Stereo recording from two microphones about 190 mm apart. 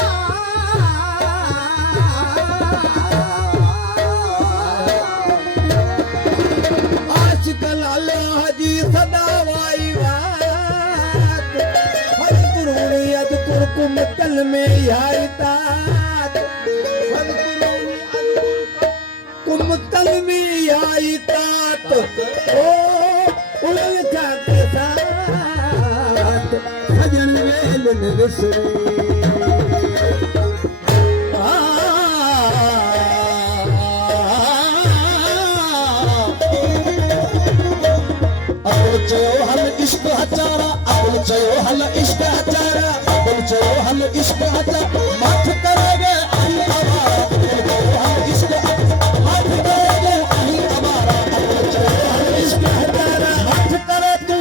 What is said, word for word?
कुमतल में आयता कुमतल में आयता ओ उनका के साथ सजन वेलन विसरी चयो हल इश्क हचारा अबुल चयो हल इश्क हचारा अबुल चयो हल इश्क हचारा मत करेगे अही हमारा अबुल चयो हल इश्क मत करेगे अही हमारा अबुल चयो हल इश्क हचारा मत करे तू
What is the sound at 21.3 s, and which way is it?
Music, 45° left (ahead or behind).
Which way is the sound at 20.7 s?
45° left (ahead or behind).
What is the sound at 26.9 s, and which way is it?
Music, 65° left (ahead or behind).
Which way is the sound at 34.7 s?
45° right (ahead or behind).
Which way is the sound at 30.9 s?
50° left (ahead or behind).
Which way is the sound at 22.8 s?
45° left (ahead or behind).